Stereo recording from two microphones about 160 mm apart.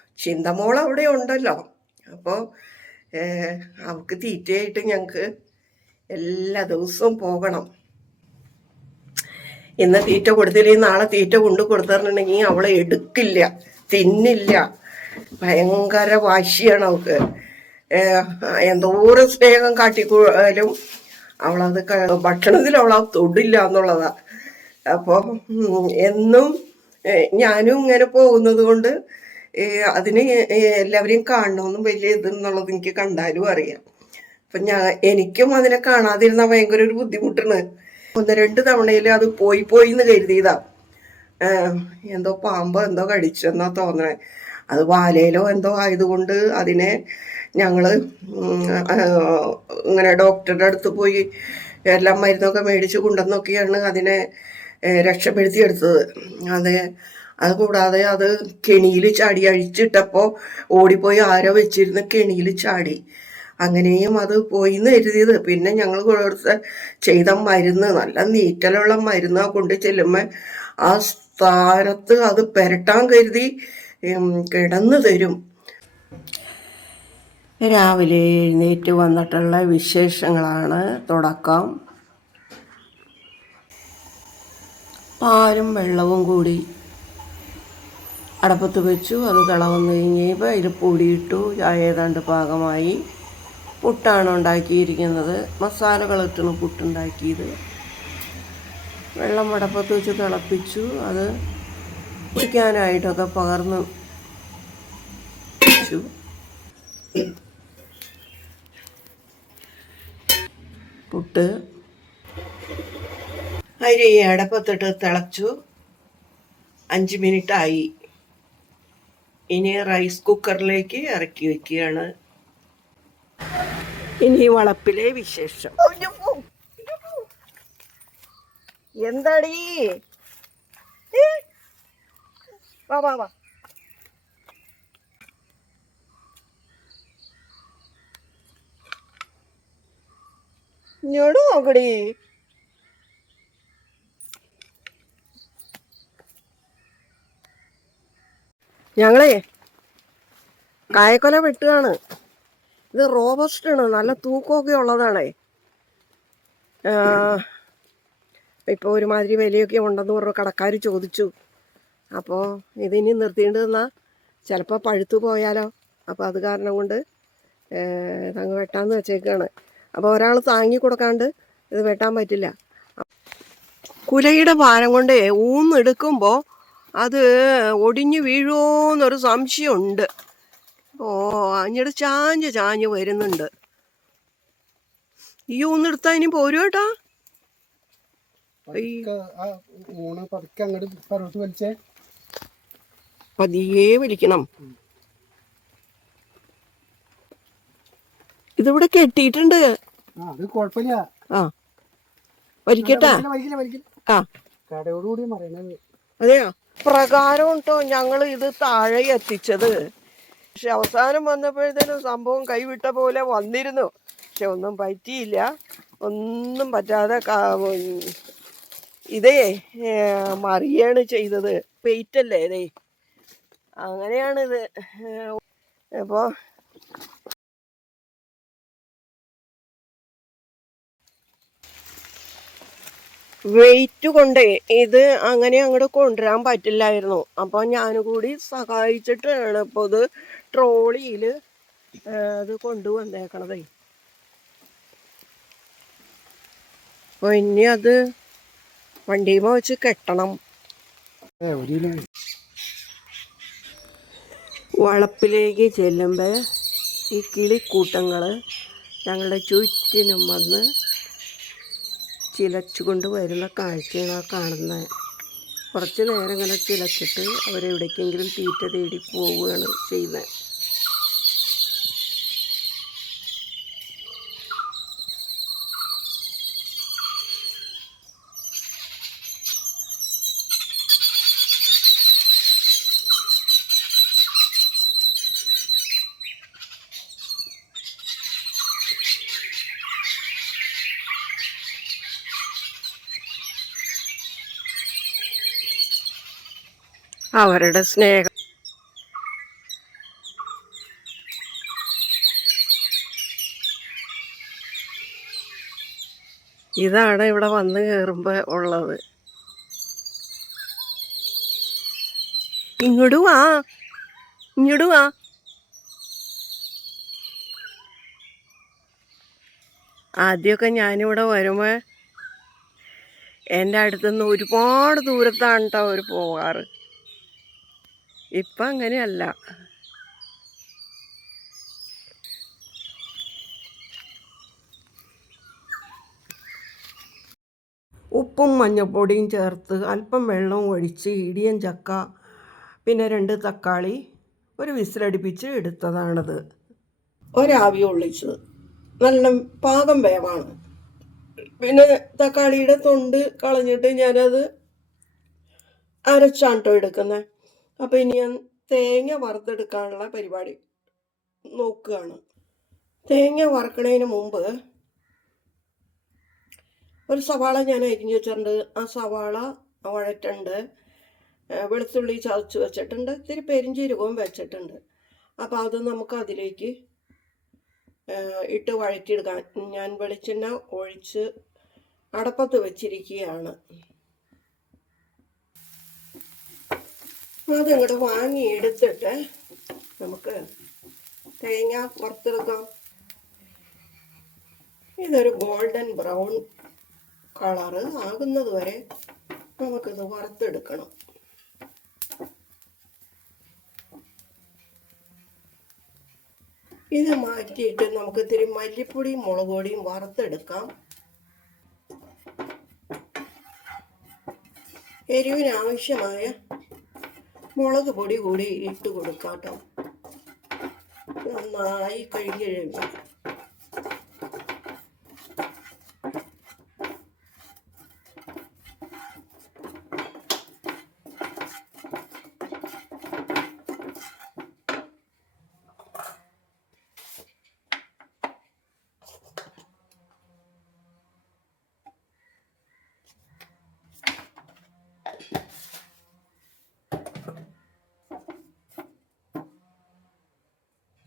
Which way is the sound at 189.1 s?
30° right (ahead or behind).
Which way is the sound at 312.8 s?
15° left (ahead or behind).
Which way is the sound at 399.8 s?
70° left (ahead or behind).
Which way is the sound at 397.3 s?
65° left (ahead or behind).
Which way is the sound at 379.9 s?
35° left (ahead or behind).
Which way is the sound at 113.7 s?
Centre (ahead or behind).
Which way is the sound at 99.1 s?
15° left (ahead or behind).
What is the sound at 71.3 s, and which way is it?
Speech, 20° right (ahead or behind).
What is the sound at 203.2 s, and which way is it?
Speech, 15° right (ahead or behind).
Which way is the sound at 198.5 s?
35° left (ahead or behind).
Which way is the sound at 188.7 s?
5° right (ahead or behind).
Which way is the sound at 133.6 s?
Centre (ahead or behind).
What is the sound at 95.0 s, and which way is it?
Speech, 30° left (ahead or behind).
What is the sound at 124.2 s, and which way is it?
Speech, 40° left (ahead or behind).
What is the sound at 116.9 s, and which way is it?
Speech, centre (ahead or behind).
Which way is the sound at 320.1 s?
5° left (ahead or behind).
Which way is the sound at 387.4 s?
65° left (ahead or behind).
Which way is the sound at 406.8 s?
65° left (ahead or behind).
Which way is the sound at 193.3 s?
50° left (ahead or behind).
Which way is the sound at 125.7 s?
5° right (ahead or behind).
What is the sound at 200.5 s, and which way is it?
Speech, 20° right (ahead or behind).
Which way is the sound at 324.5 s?
10° left (ahead or behind).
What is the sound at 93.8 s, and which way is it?
Speech, 15° left (ahead or behind).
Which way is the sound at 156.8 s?
20° left (ahead or behind).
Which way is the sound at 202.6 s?
35° left (ahead or behind).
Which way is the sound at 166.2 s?
20° left (ahead or behind).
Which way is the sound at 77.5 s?
35° left (ahead or behind).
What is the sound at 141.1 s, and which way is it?
Speech, 20° right (ahead or behind).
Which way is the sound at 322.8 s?
10° left (ahead or behind).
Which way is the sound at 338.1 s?
30° left (ahead or behind).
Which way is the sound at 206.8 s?
Centre (ahead or behind).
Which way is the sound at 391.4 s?
65° left (ahead or behind).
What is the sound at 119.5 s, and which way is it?
Speech, centre (ahead or behind).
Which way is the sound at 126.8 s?
5° left (ahead or behind).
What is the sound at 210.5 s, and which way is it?
Speech, 5° right (ahead or behind).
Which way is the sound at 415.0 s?
65° left (ahead or behind).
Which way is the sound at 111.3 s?
25° left (ahead or behind).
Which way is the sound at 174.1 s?
Centre (ahead or behind).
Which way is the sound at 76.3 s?
25° left (ahead or behind).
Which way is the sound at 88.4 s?
25° left (ahead or behind).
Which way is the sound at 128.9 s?
Centre (ahead or behind).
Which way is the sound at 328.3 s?
10° left (ahead or behind).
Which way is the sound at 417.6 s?
65° left (ahead or behind).